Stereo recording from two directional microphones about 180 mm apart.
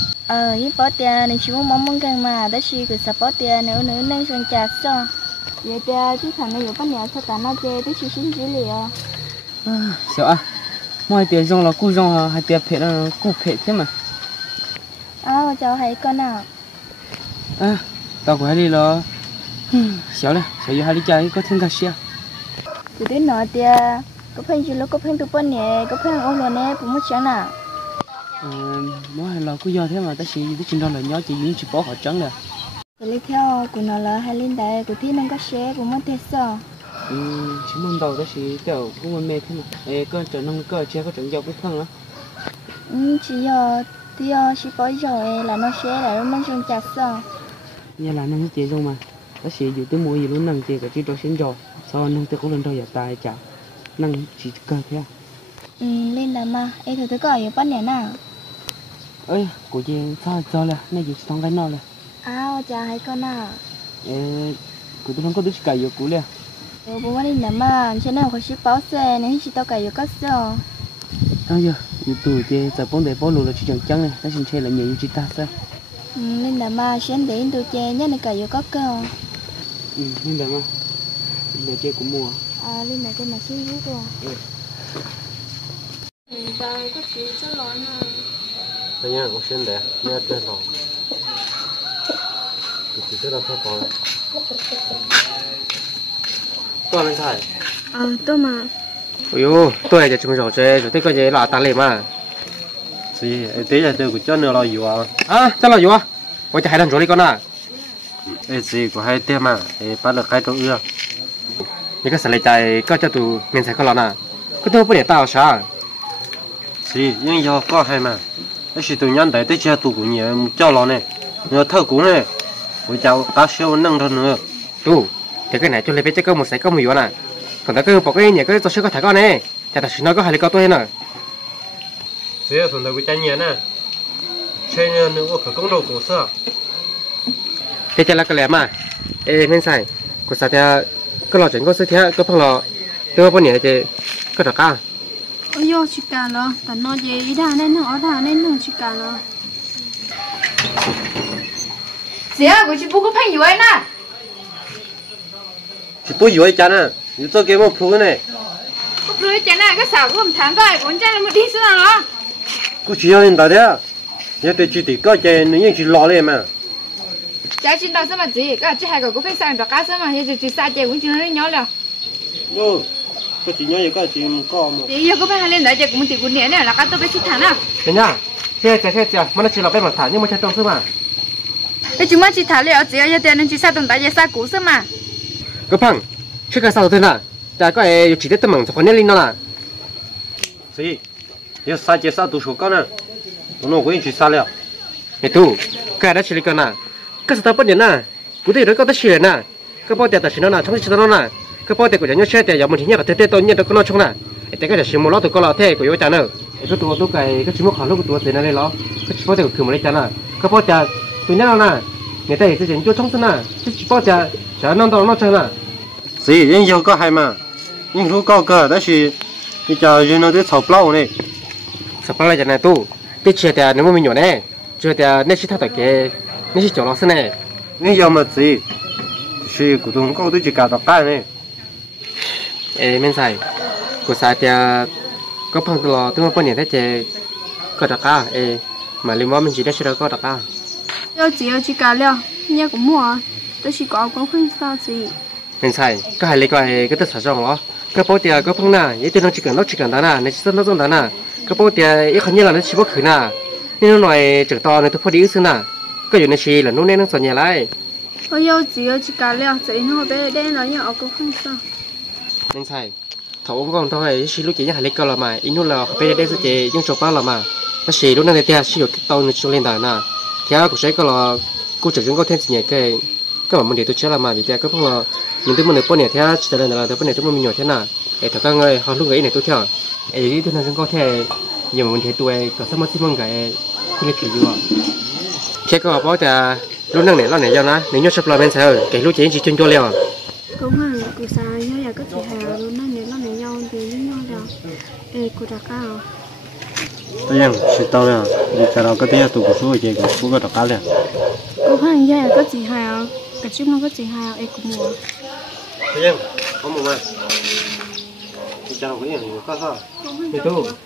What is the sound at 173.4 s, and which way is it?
Speech, 45° left (ahead or behind).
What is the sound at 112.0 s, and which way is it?
Speech, 5° left (ahead or behind).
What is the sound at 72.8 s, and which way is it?
Speech, 20° left (ahead or behind).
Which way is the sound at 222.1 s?
5° right (ahead or behind).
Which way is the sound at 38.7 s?
30° left (ahead or behind).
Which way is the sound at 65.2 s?
30° left (ahead or behind).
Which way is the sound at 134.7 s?
Centre (ahead or behind).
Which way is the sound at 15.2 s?
25° left (ahead or behind).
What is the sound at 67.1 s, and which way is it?
Speech, 20° left (ahead or behind).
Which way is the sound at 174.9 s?
5° right (ahead or behind).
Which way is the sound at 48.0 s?
40° left (ahead or behind).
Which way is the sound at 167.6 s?
10° right (ahead or behind).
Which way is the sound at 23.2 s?
20° left (ahead or behind).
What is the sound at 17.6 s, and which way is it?
Speech, 20° left (ahead or behind).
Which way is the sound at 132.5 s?
Centre (ahead or behind).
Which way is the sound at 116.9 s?
Centre (ahead or behind).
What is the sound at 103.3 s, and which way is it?
Speech, 5° left (ahead or behind).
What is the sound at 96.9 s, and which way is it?
Speech, 5° right (ahead or behind).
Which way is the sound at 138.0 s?
Centre (ahead or behind).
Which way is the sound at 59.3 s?
30° left (ahead or behind).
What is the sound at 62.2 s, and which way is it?
Speech, 10° left (ahead or behind).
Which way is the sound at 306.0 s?
Centre (ahead or behind).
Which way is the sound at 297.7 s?
10° left (ahead or behind).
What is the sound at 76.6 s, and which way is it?
Speech, 25° left (ahead or behind).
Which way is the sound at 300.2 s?
15° left (ahead or behind).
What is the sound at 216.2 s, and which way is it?
Speech, centre (ahead or behind).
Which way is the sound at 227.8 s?
10° right (ahead or behind).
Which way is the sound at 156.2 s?
10° right (ahead or behind).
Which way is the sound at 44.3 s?
25° left (ahead or behind).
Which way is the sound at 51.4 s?
40° left (ahead or behind).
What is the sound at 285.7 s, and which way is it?
Speech, 10° left (ahead or behind).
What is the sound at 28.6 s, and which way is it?
Speech, 20° left (ahead or behind).